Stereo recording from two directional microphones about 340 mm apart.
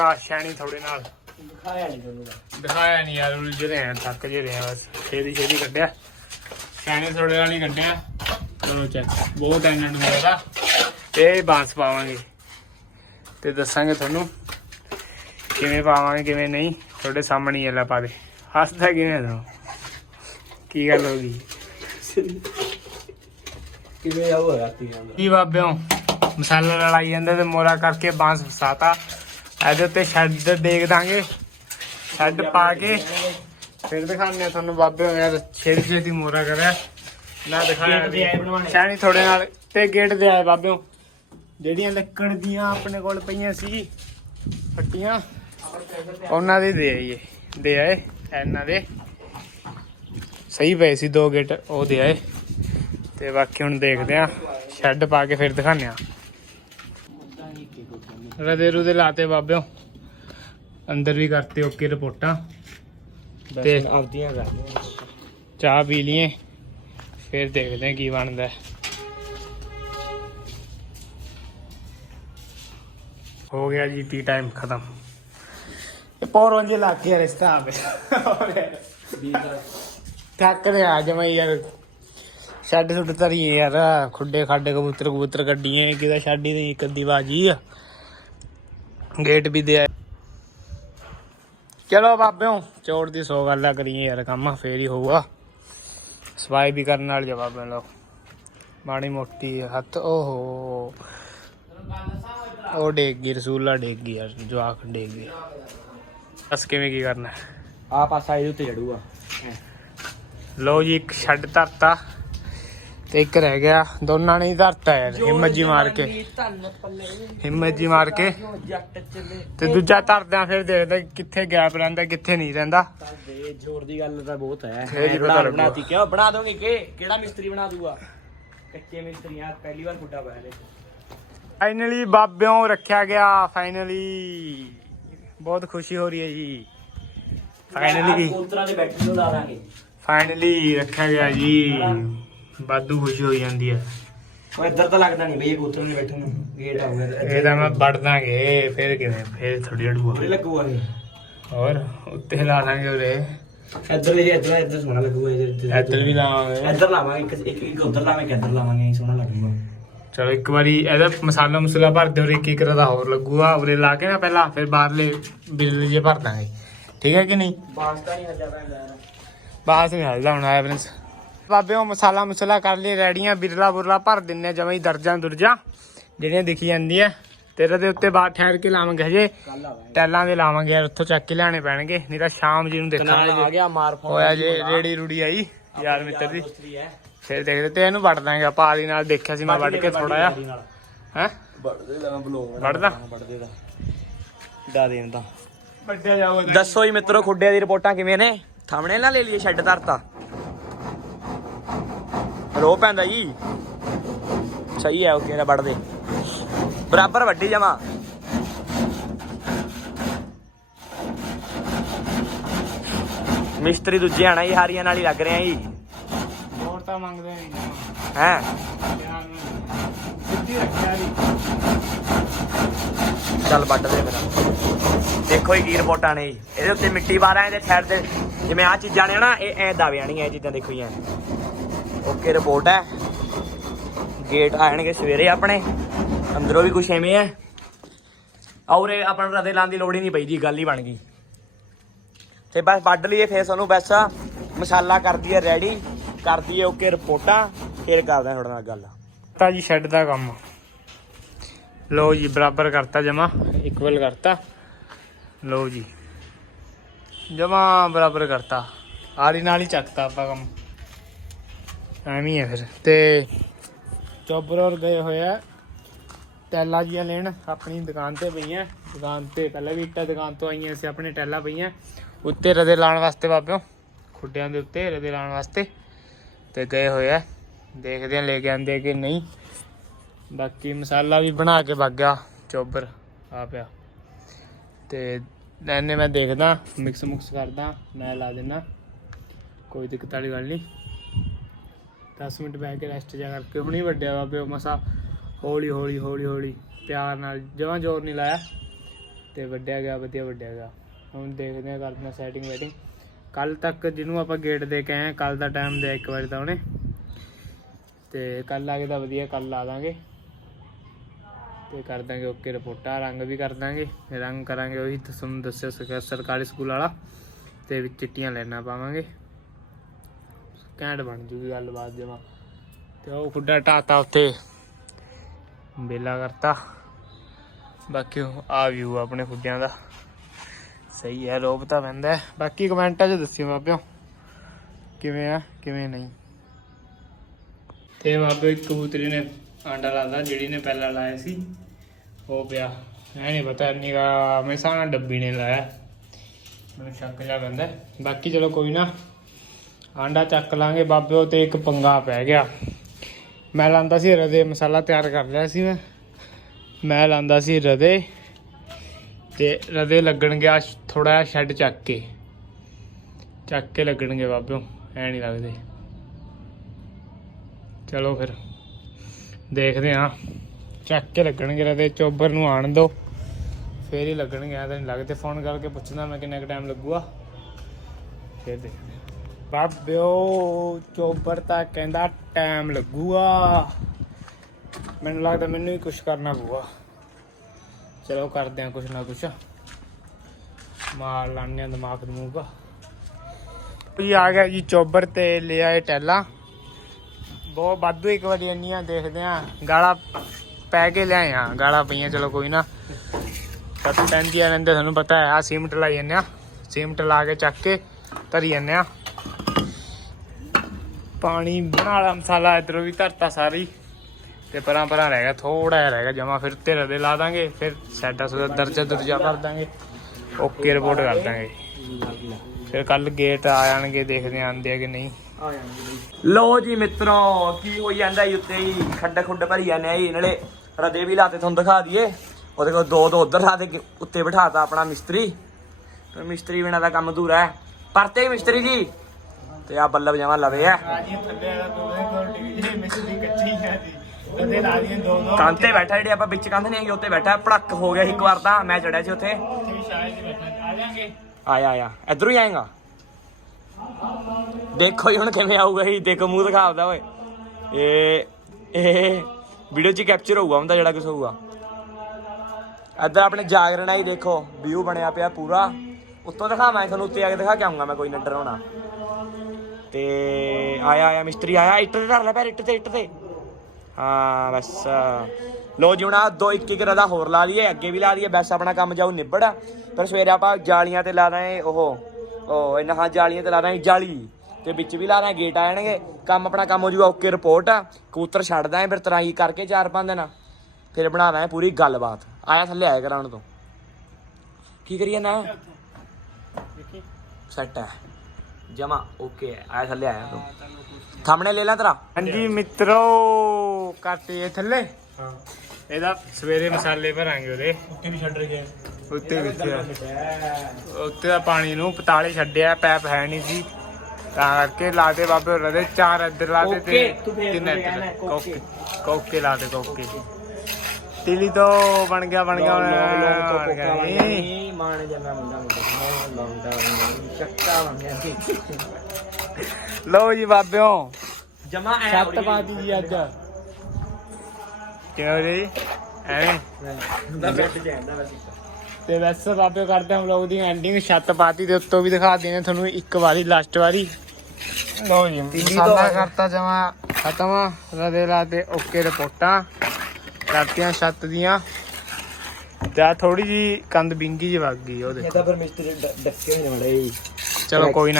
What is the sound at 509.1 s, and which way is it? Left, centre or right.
A man's voice, centre.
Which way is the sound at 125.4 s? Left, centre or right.
Right.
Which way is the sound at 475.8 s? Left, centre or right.
Centre.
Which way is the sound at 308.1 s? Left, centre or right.
Centre.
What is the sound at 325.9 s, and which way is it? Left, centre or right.
Speech, centre.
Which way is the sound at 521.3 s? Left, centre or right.
Centre.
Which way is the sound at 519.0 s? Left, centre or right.
Centre.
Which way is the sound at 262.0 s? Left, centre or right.
Centre.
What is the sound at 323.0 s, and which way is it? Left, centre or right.
A man's voice, centre.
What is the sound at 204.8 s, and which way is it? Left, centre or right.
Speech, centre.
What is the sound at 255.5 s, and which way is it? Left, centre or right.
A man's voice, centre.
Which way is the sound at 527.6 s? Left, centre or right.
Right.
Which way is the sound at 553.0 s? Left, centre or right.
Centre.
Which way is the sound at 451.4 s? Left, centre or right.
Centre.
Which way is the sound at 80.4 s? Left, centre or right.
Right.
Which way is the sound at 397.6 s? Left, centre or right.
Centre.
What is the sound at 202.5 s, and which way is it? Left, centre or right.
Speech, centre.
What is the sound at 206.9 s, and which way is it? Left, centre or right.
Speech, centre.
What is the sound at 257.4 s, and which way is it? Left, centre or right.
Speech, centre.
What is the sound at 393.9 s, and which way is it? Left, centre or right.
Speech, centre.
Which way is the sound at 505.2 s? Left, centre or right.
Right.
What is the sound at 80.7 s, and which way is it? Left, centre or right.
Speech, centre.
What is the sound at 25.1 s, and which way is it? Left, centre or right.
Speech, centre.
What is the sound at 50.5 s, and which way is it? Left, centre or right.
A man's voice, centre.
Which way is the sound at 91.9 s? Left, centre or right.
Centre.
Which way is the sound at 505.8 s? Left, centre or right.
Centre.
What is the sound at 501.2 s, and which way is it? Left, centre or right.
A man's voice, centre.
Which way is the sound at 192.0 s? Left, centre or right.
Centre.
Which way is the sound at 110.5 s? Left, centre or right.
Centre.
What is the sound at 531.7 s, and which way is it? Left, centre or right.
Speech, centre.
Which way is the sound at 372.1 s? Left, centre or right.
Centre.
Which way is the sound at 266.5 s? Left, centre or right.
Centre.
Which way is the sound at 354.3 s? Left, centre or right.
Centre.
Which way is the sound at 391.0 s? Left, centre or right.
Centre.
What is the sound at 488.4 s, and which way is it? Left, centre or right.
A man's voice, centre.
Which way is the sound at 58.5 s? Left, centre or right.
Centre.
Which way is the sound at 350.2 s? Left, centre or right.
Centre.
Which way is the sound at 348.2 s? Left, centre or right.
Centre.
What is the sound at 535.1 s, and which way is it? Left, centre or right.
Speech, centre.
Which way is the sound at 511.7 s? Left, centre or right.
Centre.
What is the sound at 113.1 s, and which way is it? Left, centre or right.
Speech, centre.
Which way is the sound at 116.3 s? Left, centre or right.
Centre.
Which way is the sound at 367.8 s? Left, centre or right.
Centre.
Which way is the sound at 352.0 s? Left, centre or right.
Centre.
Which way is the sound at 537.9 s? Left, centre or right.
Right.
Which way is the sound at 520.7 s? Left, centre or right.
Right.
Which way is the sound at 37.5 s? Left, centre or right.
Centre.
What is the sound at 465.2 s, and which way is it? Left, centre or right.
A man's voice, centre.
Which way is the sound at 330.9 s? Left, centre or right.
Centre.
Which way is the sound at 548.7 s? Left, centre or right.
Centre.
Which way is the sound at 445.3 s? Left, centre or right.
Centre.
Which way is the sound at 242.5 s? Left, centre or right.
Centre.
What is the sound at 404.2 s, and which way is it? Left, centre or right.
Speech, centre.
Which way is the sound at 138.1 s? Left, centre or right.
Centre.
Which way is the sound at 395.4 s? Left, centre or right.
Centre.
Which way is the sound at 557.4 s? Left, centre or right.
Right.